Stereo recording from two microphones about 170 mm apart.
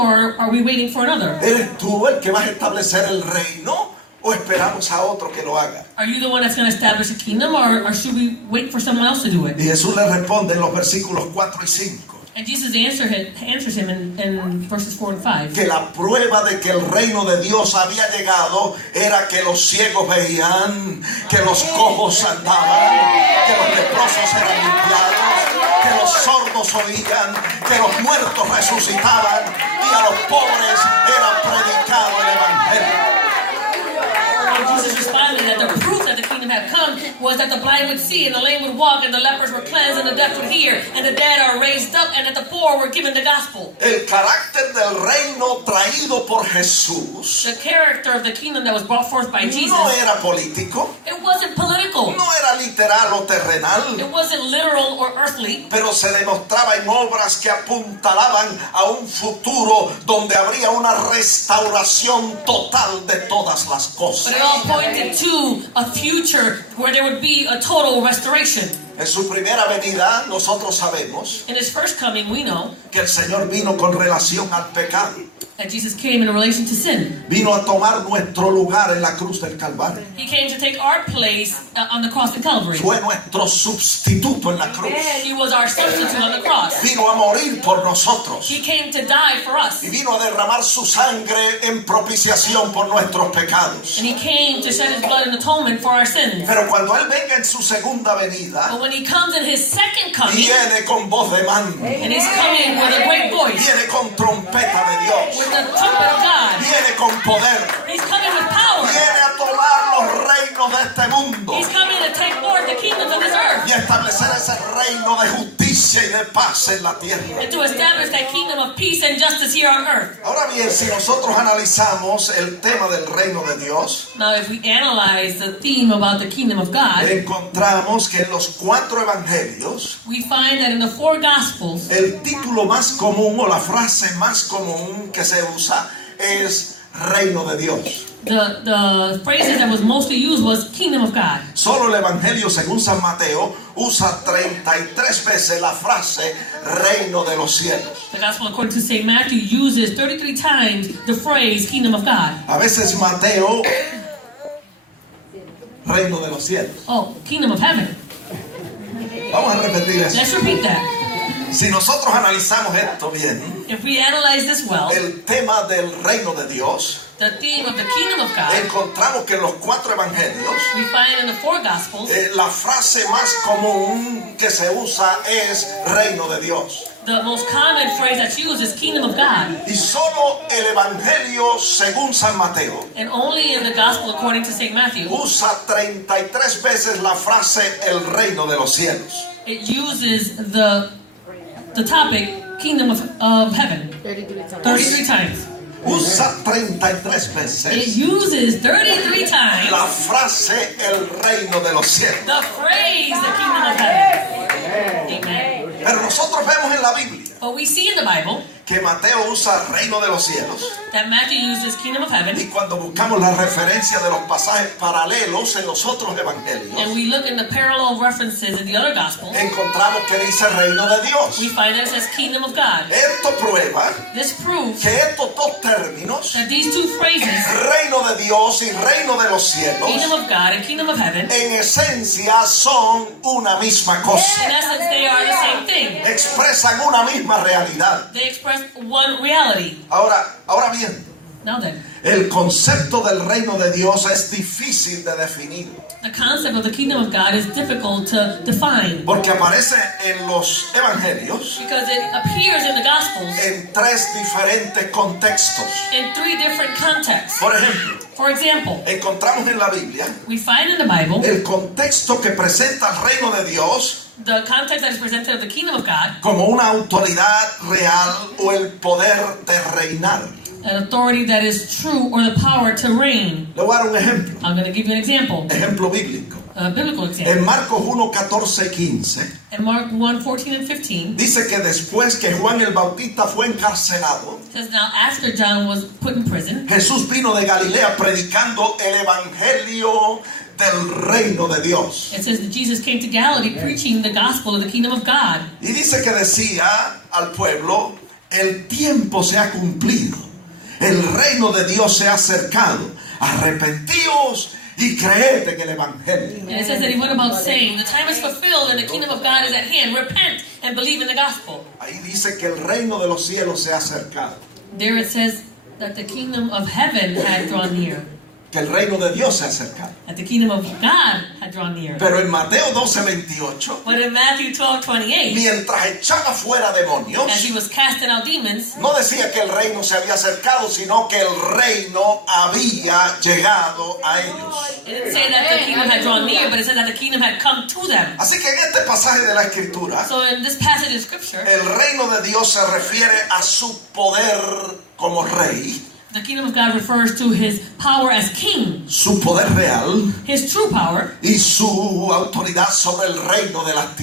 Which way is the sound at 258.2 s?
30° right (ahead or behind).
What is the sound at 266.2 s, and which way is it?
Speech, 30° right (ahead or behind).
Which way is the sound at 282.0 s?
30° right (ahead or behind).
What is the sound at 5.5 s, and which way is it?
A man's voice, 30° right (ahead or behind).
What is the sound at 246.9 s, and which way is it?
A woman's voice, 30° right (ahead or behind).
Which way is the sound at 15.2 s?
30° right (ahead or behind).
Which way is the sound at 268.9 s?
30° right (ahead or behind).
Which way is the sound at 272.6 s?
30° right (ahead or behind).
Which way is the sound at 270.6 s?
30° right (ahead or behind).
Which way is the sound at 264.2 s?
30° right (ahead or behind).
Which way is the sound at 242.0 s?
30° right (ahead or behind).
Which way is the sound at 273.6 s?
30° right (ahead or behind).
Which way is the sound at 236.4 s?
30° right (ahead or behind).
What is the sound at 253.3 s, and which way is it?
A woman's voice, 30° right (ahead or behind).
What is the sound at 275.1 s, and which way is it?
Speech, 30° right (ahead or behind).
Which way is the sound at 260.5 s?
30° right (ahead or behind).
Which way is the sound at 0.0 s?
30° right (ahead or behind).